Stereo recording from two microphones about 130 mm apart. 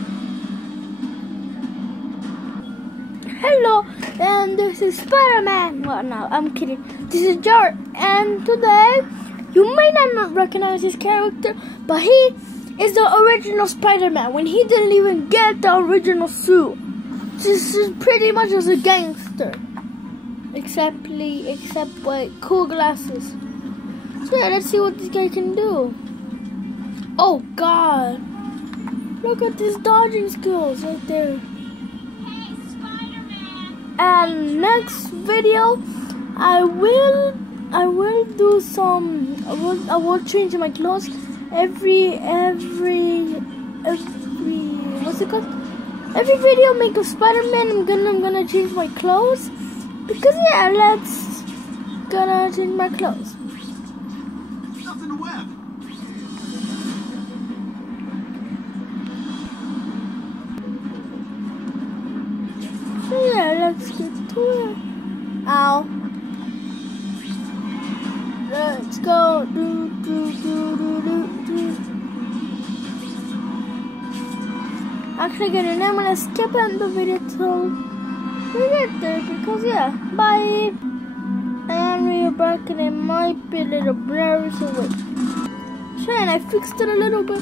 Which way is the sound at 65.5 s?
25° left (ahead or behind).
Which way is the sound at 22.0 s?
35° left (ahead or behind).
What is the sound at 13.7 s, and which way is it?
A woman's voice, 40° left (ahead or behind).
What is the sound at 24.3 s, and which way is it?
Speech, 35° left (ahead or behind).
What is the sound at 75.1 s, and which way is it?
A woman's voice, 15° left (ahead or behind).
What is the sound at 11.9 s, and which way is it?
A woman's voice, 25° left (ahead or behind).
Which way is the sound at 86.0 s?
15° left (ahead or behind).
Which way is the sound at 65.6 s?
25° left (ahead or behind).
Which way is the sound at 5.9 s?
10° left (ahead or behind).